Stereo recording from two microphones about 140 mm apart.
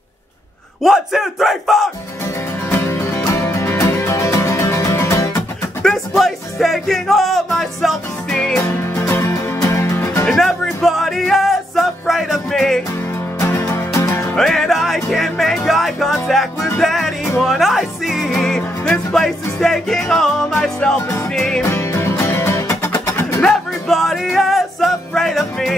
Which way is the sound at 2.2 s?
20° left (ahead or behind).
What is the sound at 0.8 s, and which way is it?
Speech, centre (ahead or behind).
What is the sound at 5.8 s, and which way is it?
Music, 5° left (ahead or behind).